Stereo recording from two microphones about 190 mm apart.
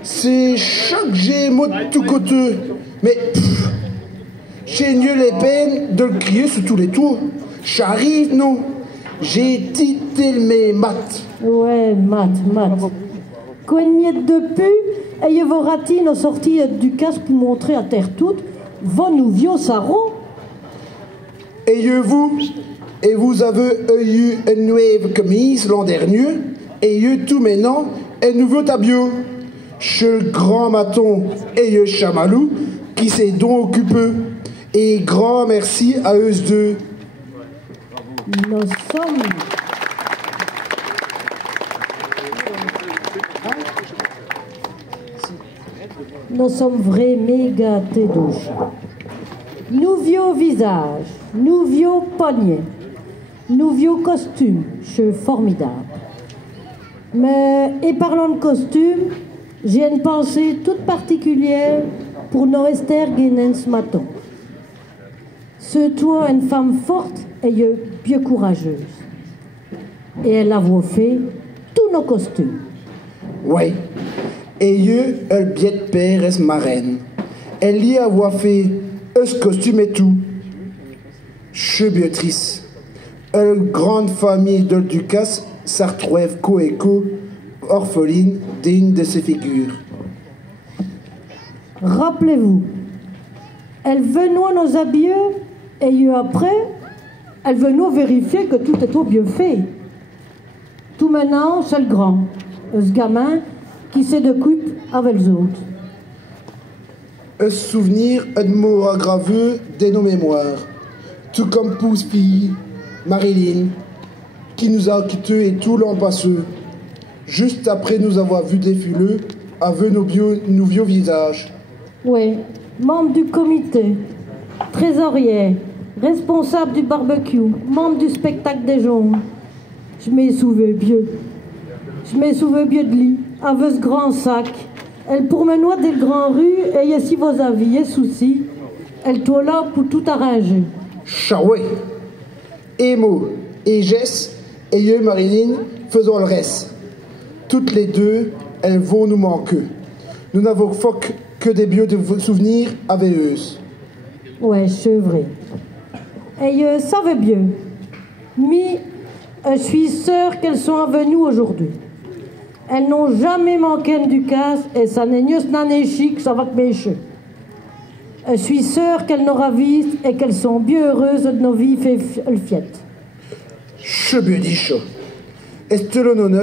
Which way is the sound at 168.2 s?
10° left (ahead or behind).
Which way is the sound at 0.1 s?
20° left (ahead or behind).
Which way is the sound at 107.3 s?
10° left (ahead or behind).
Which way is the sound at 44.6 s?
45° left (ahead or behind).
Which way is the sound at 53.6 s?
20° left (ahead or behind).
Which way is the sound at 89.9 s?
20° left (ahead or behind).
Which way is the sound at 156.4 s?
15° left (ahead or behind).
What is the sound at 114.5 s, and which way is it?
A man's voice, 25° left (ahead or behind).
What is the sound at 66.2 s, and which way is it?
Speech, 15° left (ahead or behind).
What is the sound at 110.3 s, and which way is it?
A man's voice, 25° left (ahead or behind).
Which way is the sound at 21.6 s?
15° left (ahead or behind).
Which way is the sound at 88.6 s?
20° left (ahead or behind).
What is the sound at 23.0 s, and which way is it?
A man's voice, 20° left (ahead or behind).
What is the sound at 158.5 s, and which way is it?
A woman's voice, 15° left (ahead or behind).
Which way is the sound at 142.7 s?
20° left (ahead or behind).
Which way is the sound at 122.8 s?
15° left (ahead or behind).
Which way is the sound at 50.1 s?
20° left (ahead or behind).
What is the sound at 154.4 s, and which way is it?
A woman's voice, 20° left (ahead or behind).